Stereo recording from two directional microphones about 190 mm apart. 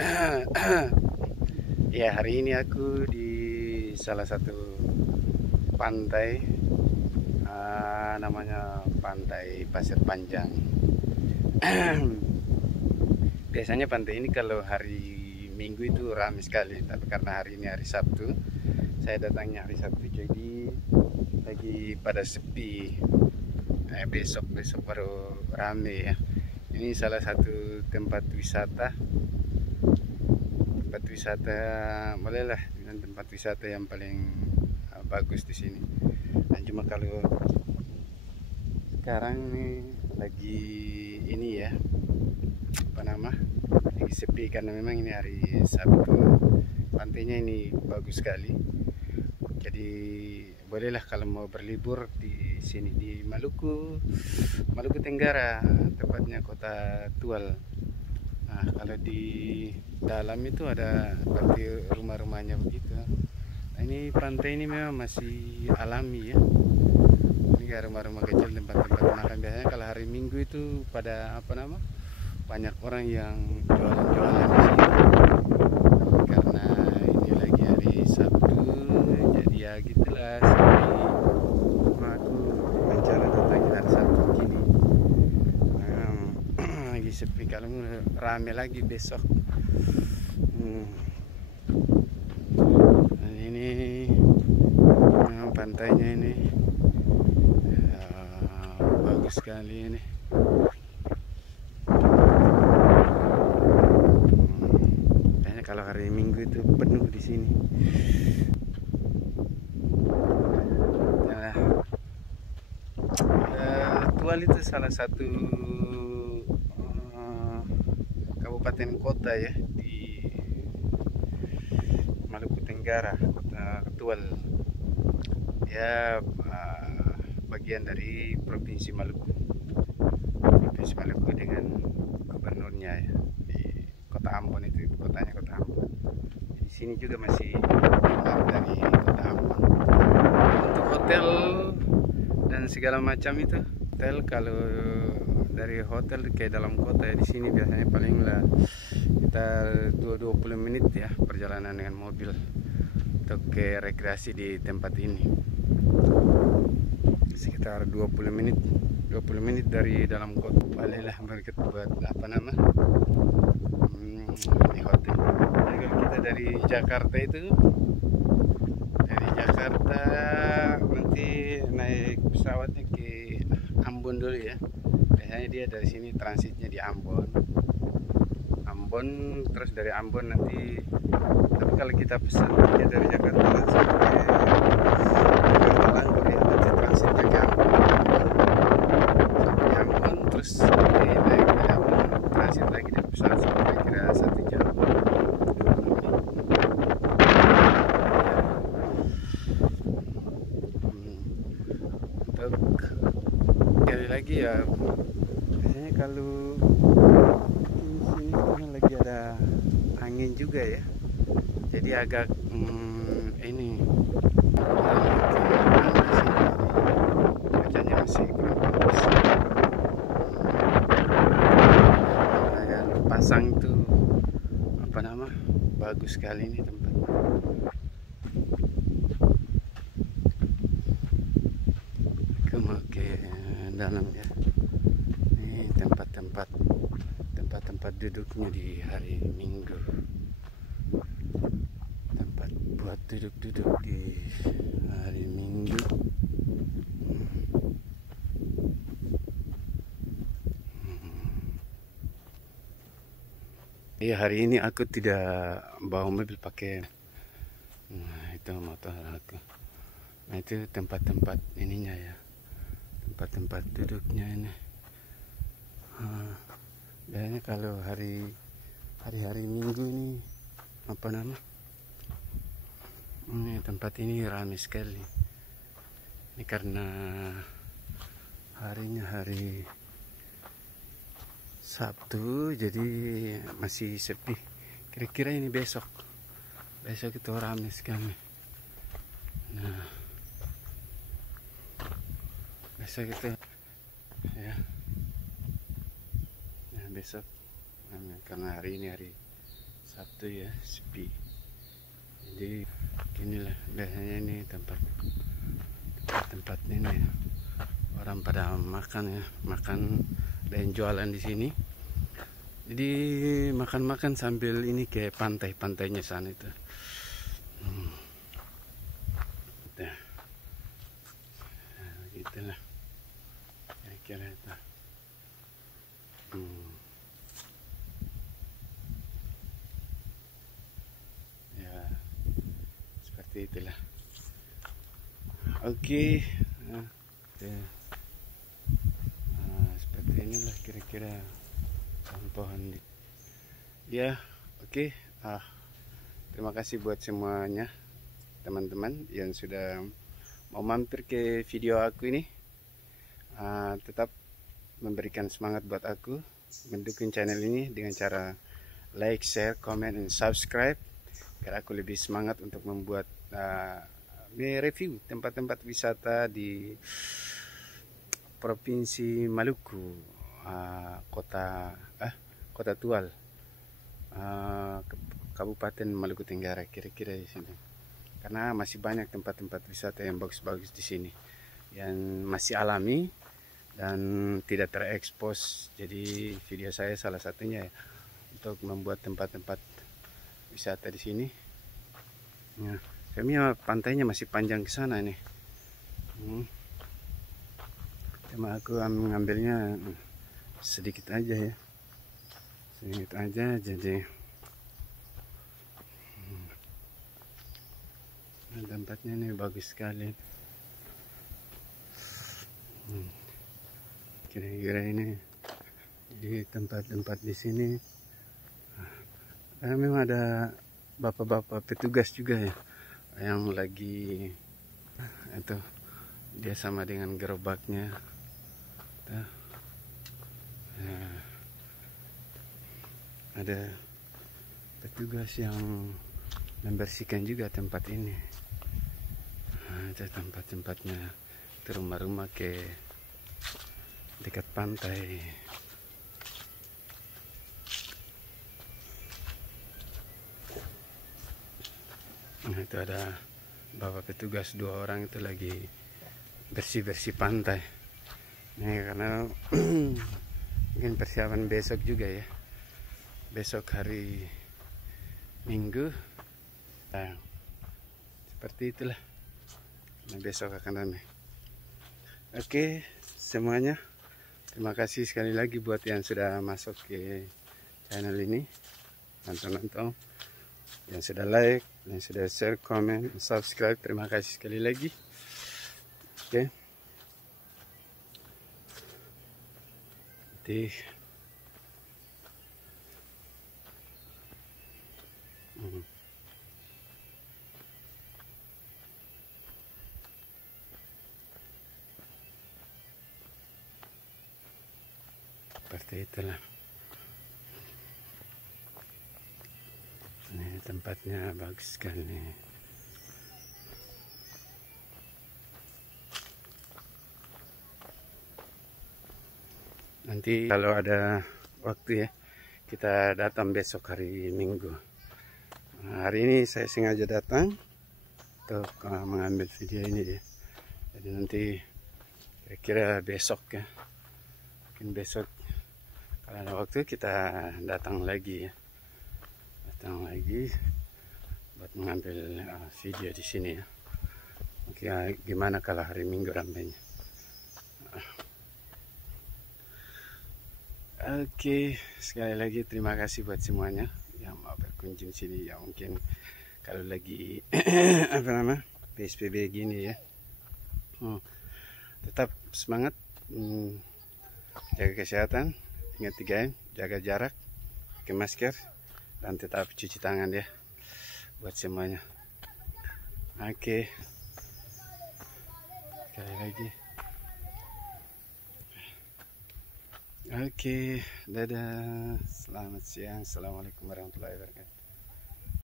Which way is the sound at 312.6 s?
5° right (ahead or behind).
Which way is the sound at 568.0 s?
10° right (ahead or behind).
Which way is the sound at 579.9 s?
Centre (ahead or behind).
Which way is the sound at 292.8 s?
Centre (ahead or behind).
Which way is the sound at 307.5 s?
5° left (ahead or behind).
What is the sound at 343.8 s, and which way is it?
Speech, centre (ahead or behind).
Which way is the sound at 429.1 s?
Centre (ahead or behind).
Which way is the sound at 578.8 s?
Centre (ahead or behind).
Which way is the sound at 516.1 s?
Centre (ahead or behind).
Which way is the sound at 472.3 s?
5° right (ahead or behind).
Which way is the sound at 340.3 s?
5° right (ahead or behind).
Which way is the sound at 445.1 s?
Centre (ahead or behind).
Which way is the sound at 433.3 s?
15° right (ahead or behind).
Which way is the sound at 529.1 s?
10° right (ahead or behind).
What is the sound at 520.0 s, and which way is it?
Speech, 5° right (ahead or behind).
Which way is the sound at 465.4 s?
5° right (ahead or behind).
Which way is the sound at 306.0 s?
5° left (ahead or behind).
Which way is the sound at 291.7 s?
Centre (ahead or behind).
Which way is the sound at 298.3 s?
Centre (ahead or behind).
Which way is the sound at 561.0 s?
5° right (ahead or behind).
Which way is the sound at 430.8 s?
Centre (ahead or behind).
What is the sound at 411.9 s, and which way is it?
Snort, 15° right (ahead or behind).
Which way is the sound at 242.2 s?
15° right (ahead or behind).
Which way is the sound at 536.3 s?
10° right (ahead or behind).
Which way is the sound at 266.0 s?
5° right (ahead or behind).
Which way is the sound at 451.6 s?
Centre (ahead or behind).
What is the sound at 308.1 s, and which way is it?
Speech, 5° right (ahead or behind).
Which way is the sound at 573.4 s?
5° right (ahead or behind).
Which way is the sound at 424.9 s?
15° right (ahead or behind).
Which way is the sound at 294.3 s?
Centre (ahead or behind).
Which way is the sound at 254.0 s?
Centre (ahead or behind).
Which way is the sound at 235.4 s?
20° right (ahead or behind).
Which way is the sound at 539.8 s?
10° right (ahead or behind).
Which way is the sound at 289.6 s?
5° right (ahead or behind).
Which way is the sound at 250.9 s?
5° right (ahead or behind).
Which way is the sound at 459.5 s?
20° right (ahead or behind).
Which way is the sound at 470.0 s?
Centre (ahead or behind).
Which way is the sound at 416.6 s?
15° right (ahead or behind).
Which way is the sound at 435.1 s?
25° right (ahead or behind).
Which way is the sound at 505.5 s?
5° right (ahead or behind).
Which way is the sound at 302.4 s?
Centre (ahead or behind).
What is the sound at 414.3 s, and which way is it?
Speech, centre (ahead or behind).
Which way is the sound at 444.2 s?
10° right (ahead or behind).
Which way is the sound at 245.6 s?
Centre (ahead or behind).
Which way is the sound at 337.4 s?
Centre (ahead or behind).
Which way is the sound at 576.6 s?
5° right (ahead or behind).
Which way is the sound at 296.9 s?
Centre (ahead or behind).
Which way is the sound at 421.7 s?
10° right (ahead or behind).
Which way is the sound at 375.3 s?
10° right (ahead or behind).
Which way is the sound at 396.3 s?
Centre (ahead or behind).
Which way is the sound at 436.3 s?
5° right (ahead or behind).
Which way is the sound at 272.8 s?
10° right (ahead or behind).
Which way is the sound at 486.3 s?
15° right (ahead or behind).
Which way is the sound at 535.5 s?
5° right (ahead or behind).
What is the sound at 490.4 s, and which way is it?
Speech, centre (ahead or behind).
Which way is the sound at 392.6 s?
5° right (ahead or behind).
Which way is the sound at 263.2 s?
15° right (ahead or behind).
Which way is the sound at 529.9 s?
15° right (ahead or behind).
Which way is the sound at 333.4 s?
Centre (ahead or behind).